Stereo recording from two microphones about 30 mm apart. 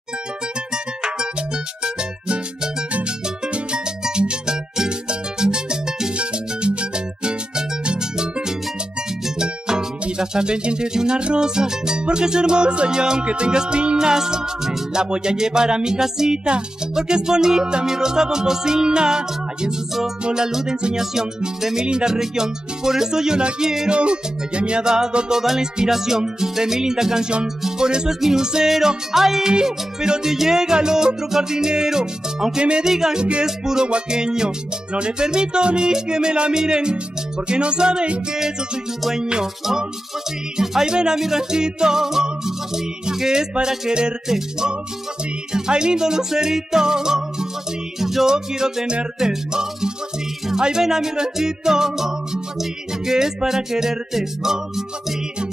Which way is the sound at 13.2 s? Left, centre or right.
Right.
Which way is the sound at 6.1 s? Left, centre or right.
Right.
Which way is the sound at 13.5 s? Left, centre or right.
Right.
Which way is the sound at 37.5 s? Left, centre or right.
Right.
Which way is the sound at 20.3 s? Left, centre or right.
Right.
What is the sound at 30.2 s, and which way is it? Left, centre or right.
Music, centre.